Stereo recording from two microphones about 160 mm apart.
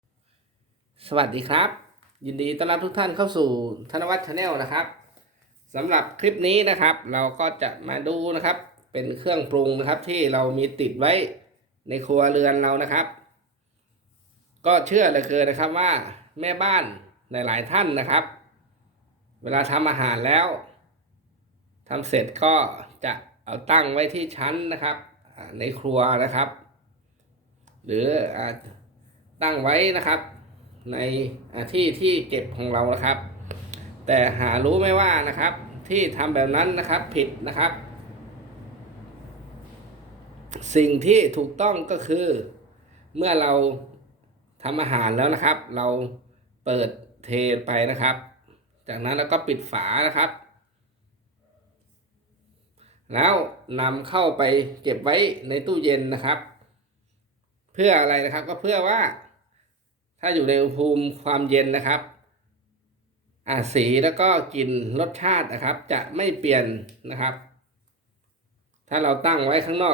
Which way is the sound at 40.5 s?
45° right (ahead or behind).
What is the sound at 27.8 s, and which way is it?
Speech, 45° right (ahead or behind).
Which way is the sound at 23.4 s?
45° right (ahead or behind).